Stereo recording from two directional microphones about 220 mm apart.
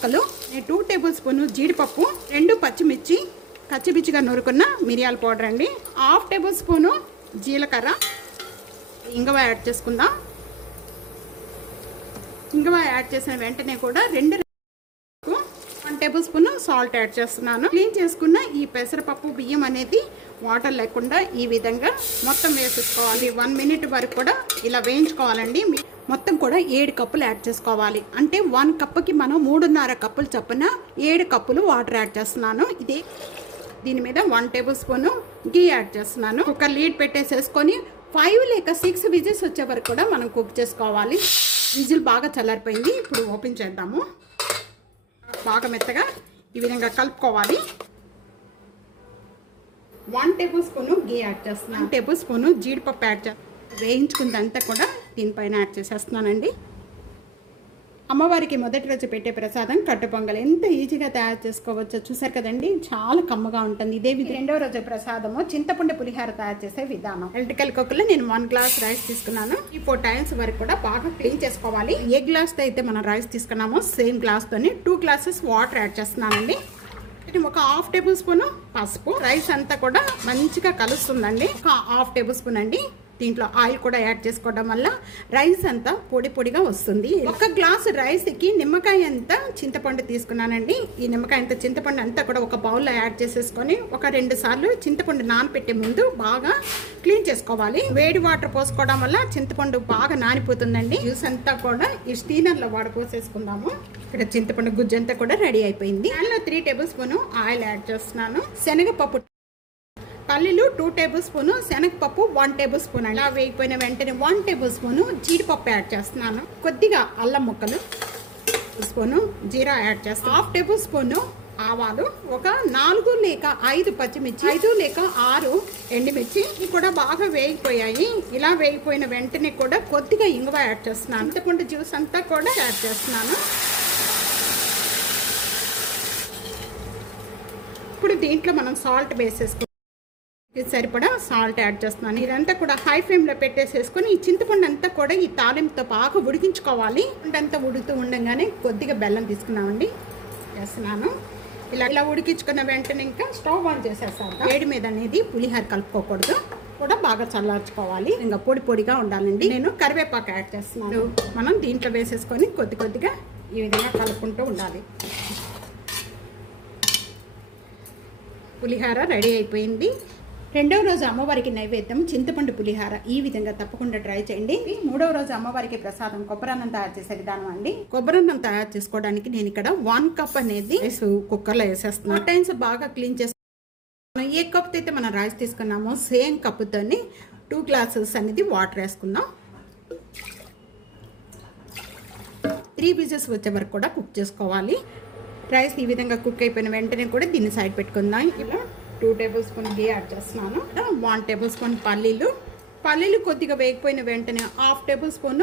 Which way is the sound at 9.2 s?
55° right (ahead or behind).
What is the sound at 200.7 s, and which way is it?
A woman's voice, 40° right (ahead or behind).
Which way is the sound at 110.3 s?
45° right (ahead or behind).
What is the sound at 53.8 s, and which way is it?
Cutlery, 40° right (ahead or behind).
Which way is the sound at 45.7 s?
45° right (ahead or behind).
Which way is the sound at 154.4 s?
45° right (ahead or behind).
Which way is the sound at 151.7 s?
40° right (ahead or behind).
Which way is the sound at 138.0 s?
45° right (ahead or behind).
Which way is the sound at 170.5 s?
35° right (ahead or behind).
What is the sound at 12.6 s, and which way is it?
A woman's voice, 55° right (ahead or behind).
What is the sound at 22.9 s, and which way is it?
A woman's voice, 50° right (ahead or behind).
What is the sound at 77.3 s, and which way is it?
Speech, 45° right (ahead or behind).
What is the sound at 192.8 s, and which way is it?
A woman's voice, 45° right (ahead or behind).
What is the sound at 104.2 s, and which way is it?
A woman's voice, 45° right (ahead or behind).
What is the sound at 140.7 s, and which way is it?
A woman's voice, 45° right (ahead or behind).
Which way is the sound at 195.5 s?
35° right (ahead or behind).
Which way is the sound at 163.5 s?
35° right (ahead or behind).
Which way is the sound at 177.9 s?
45° right (ahead or behind).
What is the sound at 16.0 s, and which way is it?
A woman's voice, 40° right (ahead or behind).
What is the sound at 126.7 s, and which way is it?
Speech, 50° right (ahead or behind).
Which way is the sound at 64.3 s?
5° right (ahead or behind).